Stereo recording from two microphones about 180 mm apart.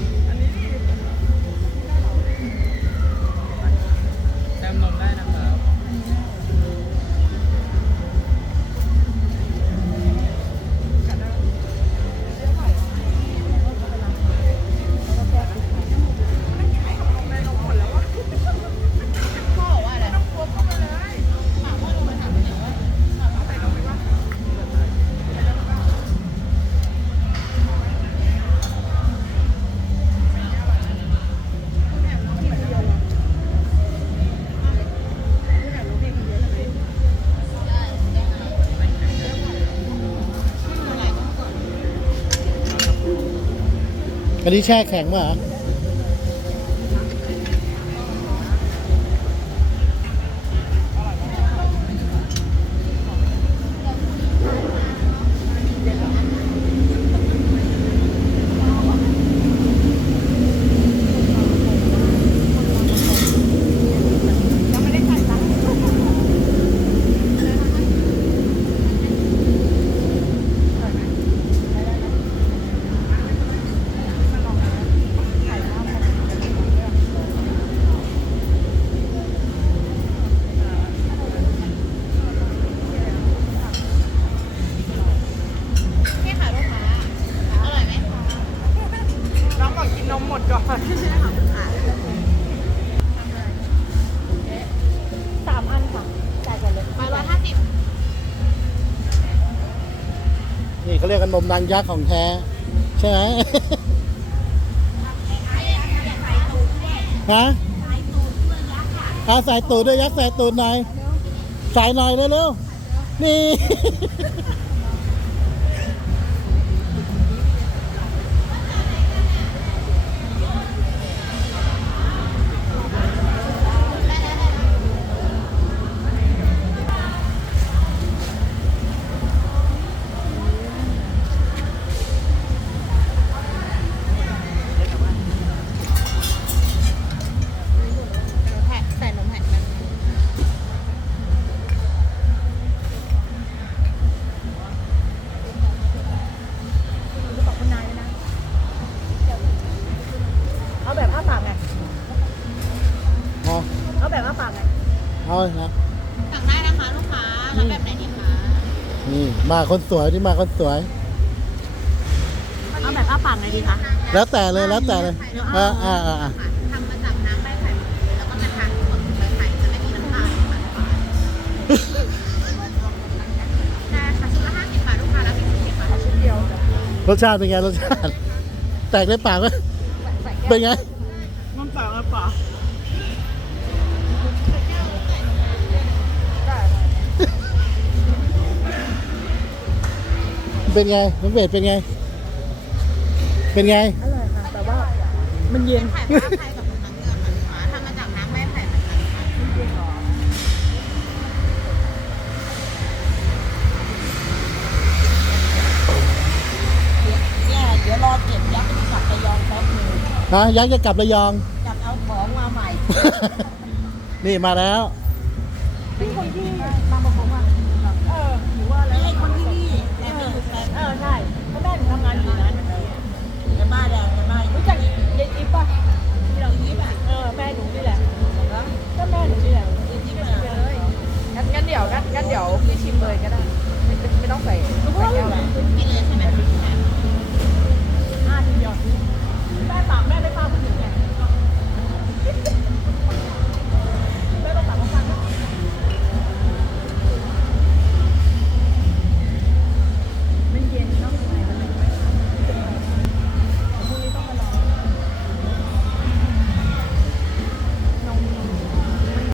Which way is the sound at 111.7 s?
35° left (ahead or behind).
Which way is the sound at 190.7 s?
20° left (ahead or behind).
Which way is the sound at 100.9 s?
10° left (ahead or behind).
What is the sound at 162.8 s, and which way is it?
Music, 20° left (ahead or behind).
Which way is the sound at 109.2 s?
40° left (ahead or behind).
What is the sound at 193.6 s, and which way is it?
A man's voice, 50° left (ahead or behind).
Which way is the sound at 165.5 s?
5° left (ahead or behind).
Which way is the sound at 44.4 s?
45° left (ahead or behind).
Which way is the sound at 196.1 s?
70° left (ahead or behind).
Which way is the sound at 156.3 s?
30° left (ahead or behind).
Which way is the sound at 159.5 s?
25° left (ahead or behind).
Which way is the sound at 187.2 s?
15° left (ahead or behind).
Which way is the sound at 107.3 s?
40° left (ahead or behind).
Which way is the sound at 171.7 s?
30° right (ahead or behind).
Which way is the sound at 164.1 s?
Centre (ahead or behind).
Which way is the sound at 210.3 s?
25° left (ahead or behind).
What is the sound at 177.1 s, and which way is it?
Speech, 15° left (ahead or behind).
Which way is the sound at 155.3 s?
35° left (ahead or behind).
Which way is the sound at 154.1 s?
15° left (ahead or behind).